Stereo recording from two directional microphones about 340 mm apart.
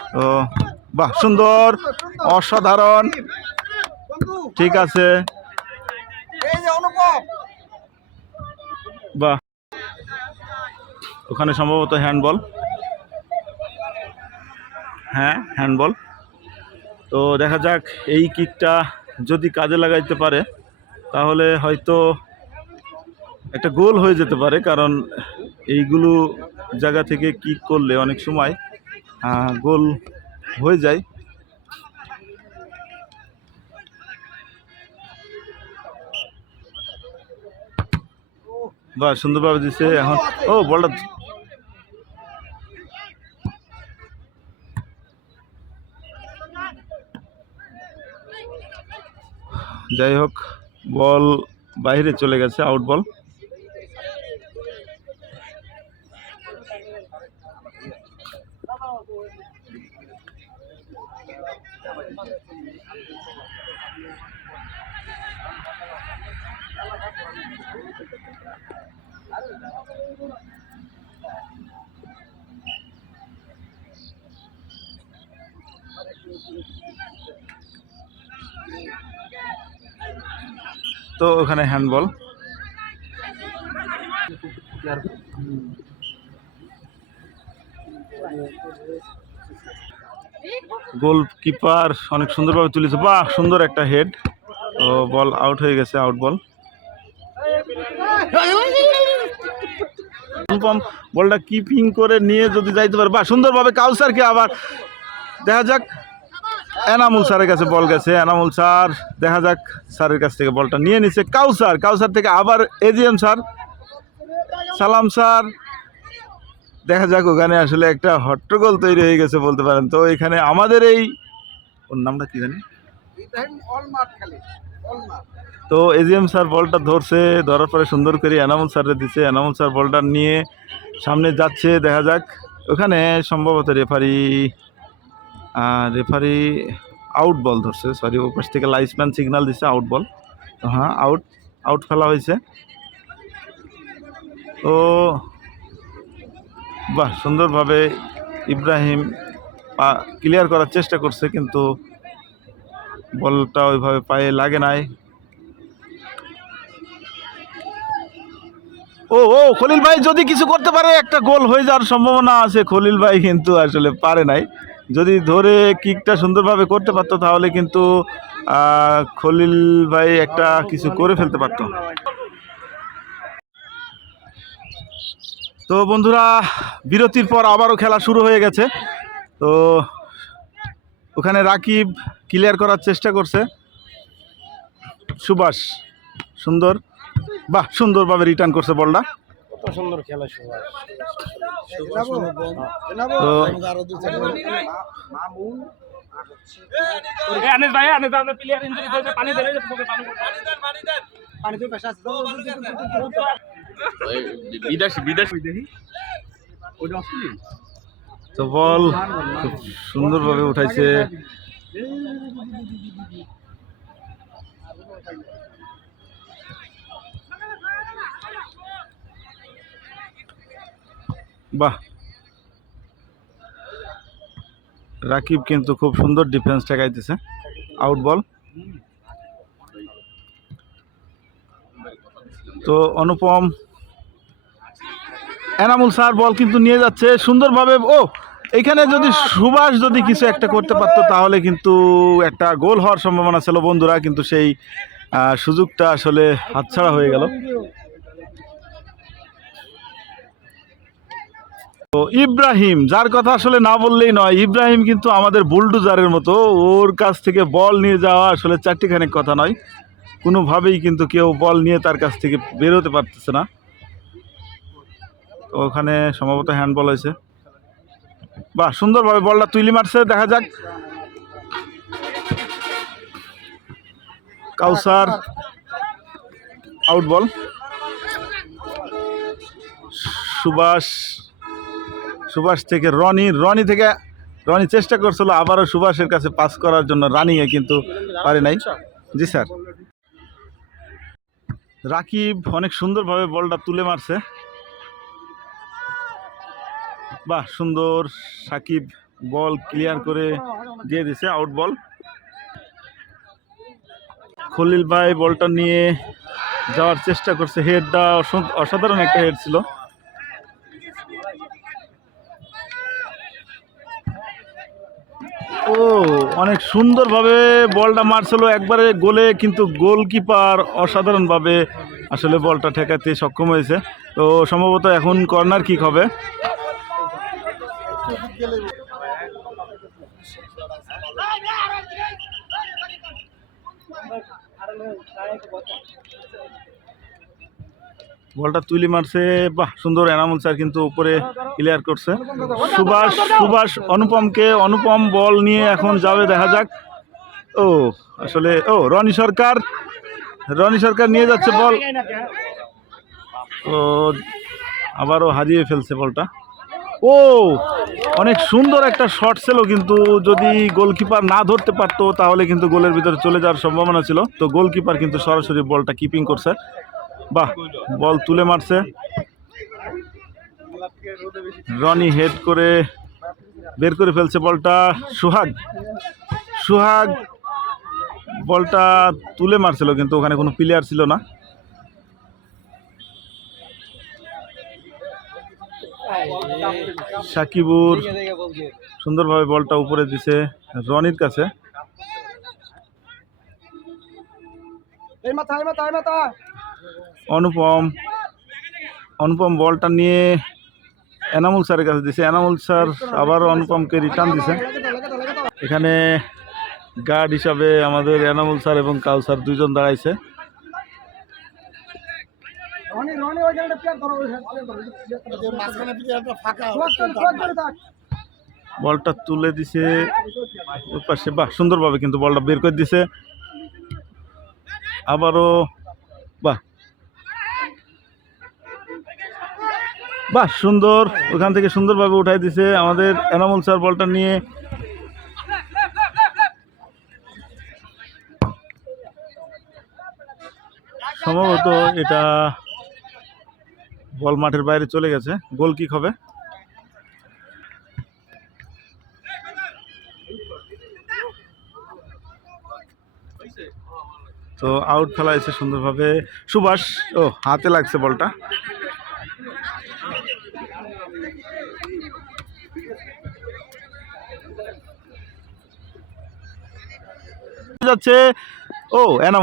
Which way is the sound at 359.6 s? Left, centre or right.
Right.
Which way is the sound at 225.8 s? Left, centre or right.
Right.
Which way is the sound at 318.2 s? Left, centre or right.
Centre.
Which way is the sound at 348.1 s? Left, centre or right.
Centre.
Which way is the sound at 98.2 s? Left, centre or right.
Right.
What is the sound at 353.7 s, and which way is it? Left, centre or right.
Speech, centre.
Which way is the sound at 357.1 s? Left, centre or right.
Centre.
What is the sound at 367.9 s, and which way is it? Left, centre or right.
Speech, right.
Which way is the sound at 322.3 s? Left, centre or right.
Centre.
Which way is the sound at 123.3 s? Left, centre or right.
Right.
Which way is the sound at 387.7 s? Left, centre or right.
Centre.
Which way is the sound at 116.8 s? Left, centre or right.
Centre.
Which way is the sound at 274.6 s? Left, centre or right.
Centre.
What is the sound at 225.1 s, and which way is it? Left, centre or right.
Speech, centre.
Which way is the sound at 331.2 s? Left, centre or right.
Right.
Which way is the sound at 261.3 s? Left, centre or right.
Right.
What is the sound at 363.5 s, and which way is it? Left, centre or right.
Speech, centre.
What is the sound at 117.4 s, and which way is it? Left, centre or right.
A man's voice, centre.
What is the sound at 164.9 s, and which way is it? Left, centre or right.
A man's voice, centre.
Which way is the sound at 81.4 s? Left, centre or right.
Centre.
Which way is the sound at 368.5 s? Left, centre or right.
Centre.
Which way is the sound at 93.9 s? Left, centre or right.
Centre.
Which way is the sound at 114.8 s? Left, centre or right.
Centre.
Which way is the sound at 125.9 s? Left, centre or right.
Centre.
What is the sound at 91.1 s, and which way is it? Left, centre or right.
Speech, centre.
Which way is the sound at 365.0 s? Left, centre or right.
Centre.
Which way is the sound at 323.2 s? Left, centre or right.
Centre.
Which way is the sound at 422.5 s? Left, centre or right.
Centre.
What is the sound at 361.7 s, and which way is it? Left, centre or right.
Speech, right.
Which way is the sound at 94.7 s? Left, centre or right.
Right.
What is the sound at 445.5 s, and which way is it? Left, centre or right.
Speech, centre.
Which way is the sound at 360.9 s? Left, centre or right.
Centre.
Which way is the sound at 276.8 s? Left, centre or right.
Centre.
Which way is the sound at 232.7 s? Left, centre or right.
Right.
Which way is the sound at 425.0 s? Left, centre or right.
Centre.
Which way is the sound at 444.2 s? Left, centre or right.
Centre.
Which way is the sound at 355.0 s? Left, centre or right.
Centre.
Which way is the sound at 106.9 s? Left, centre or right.
Centre.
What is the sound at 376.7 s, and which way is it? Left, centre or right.
Speech, centre.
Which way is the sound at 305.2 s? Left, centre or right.
Centre.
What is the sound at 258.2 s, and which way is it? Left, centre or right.
Speech, centre.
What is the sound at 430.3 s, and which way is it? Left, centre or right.
A man's voice, centre.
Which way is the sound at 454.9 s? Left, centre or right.
Centre.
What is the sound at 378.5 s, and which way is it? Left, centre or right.
Speech, centre.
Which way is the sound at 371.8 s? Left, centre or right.
Right.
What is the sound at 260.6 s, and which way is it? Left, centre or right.
Speech, centre.